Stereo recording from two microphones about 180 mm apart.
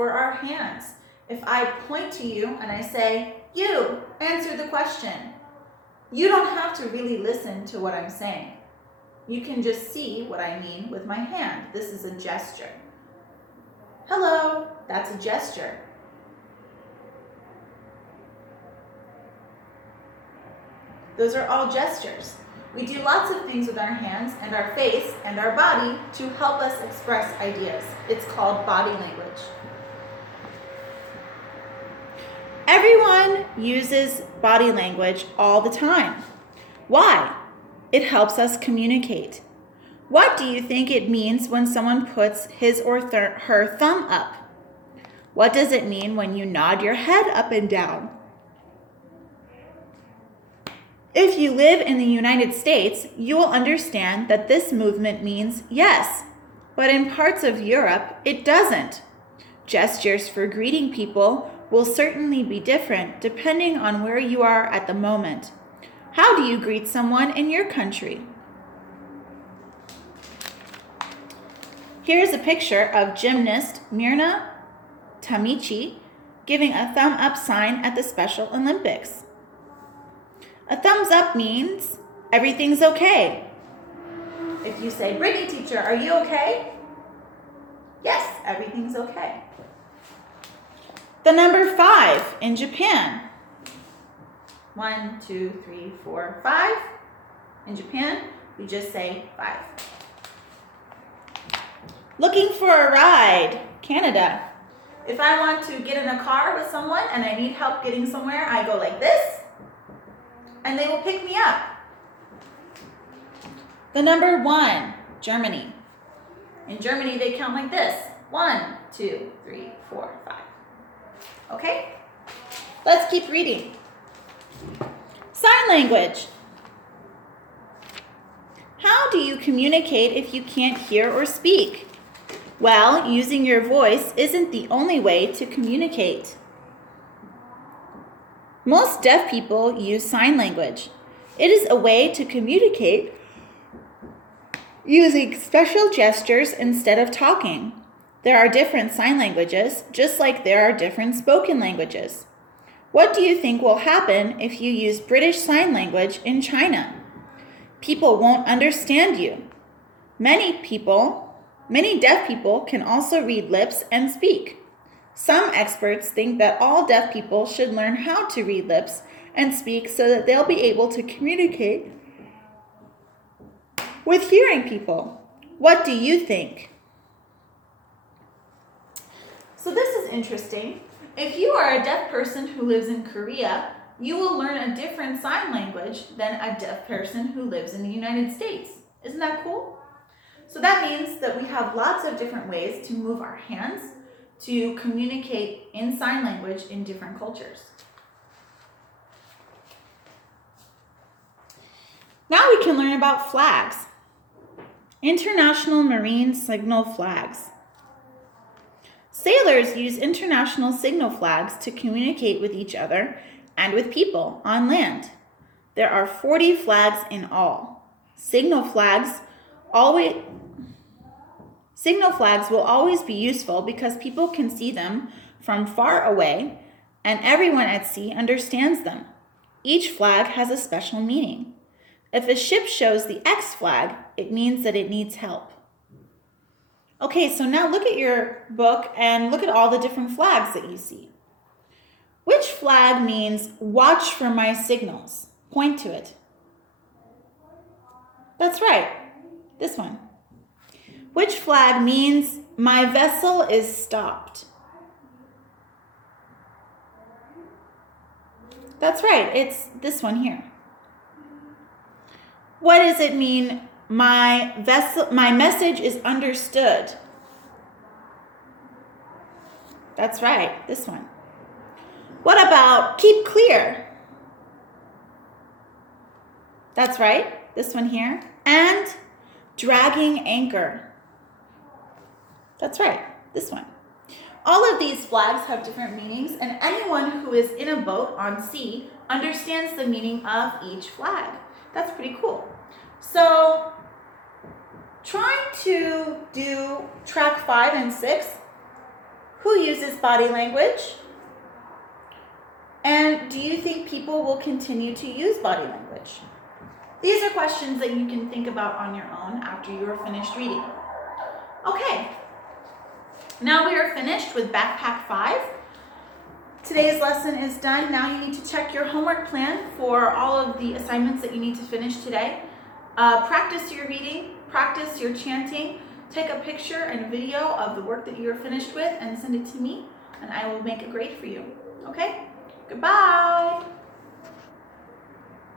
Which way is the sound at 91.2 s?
35° right (ahead or behind).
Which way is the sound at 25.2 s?
15° right (ahead or behind).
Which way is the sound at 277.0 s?
45° right (ahead or behind).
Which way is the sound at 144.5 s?
45° right (ahead or behind).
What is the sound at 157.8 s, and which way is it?
A woman's voice, 50° right (ahead or behind).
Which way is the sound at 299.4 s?
10° right (ahead or behind).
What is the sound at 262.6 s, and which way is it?
A woman's voice, 45° right (ahead or behind).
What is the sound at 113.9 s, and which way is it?
A woman's voice, 30° right (ahead or behind).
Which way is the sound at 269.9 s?
45° right (ahead or behind).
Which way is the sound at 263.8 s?
40° right (ahead or behind).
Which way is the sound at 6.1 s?
15° right (ahead or behind).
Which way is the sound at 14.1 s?
20° right (ahead or behind).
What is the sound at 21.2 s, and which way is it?
A woman's voice, 20° right (ahead or behind).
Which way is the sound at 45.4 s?
45° right (ahead or behind).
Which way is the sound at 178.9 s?
30° right (ahead or behind).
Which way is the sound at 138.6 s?
50° right (ahead or behind).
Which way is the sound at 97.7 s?
10° right (ahead or behind).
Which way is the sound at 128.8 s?
40° right (ahead or behind).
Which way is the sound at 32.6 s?
40° right (ahead or behind).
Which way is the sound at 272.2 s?
45° right (ahead or behind).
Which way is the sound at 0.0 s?
20° right (ahead or behind).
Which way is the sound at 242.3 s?
40° right (ahead or behind).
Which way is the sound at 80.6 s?
45° right (ahead or behind).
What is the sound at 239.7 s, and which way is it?
A woman's voice, 40° right (ahead or behind).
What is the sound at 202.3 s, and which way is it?
A woman's voice, 35° right (ahead or behind).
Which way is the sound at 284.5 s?
35° right (ahead or behind).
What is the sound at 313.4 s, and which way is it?
A woman's voice, centre (ahead or behind).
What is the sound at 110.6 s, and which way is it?
A woman's voice, 10° right (ahead or behind).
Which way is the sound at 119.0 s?
10° right (ahead or behind).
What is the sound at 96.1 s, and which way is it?
A woman's voice, 10° right (ahead or behind).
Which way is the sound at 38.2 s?
45° right (ahead or behind).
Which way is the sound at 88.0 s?
15° right (ahead or behind).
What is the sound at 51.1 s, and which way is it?
Speech, 40° right (ahead or behind).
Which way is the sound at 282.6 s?
45° right (ahead or behind).